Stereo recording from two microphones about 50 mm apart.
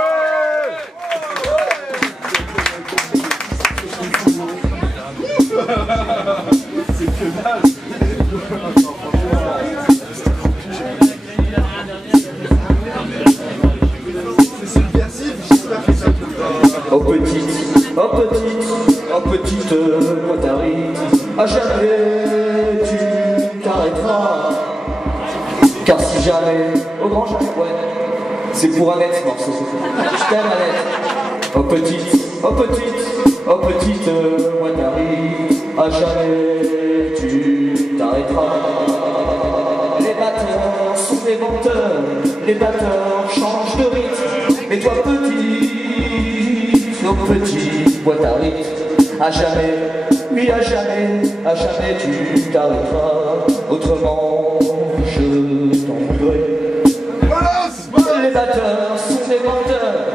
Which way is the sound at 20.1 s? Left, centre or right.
Centre.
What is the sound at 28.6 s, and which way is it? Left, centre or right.
Music, centre.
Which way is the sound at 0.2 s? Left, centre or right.
Centre.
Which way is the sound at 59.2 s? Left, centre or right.
Centre.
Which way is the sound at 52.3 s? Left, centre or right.
Centre.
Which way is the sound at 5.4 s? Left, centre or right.
Centre.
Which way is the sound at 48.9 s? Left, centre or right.
Centre.